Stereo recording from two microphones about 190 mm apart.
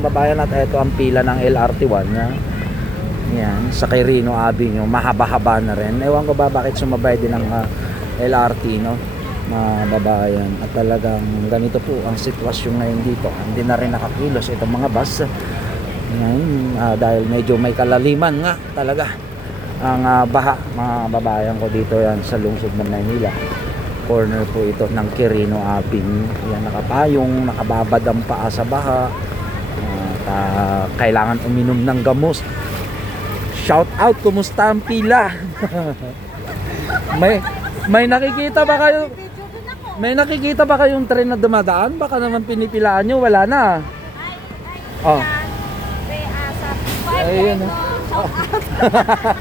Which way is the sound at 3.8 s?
15° right (ahead or behind).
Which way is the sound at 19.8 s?
10° right (ahead or behind).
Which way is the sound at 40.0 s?
25° right (ahead or behind).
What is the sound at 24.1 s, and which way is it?
Speech, 5° right (ahead or behind).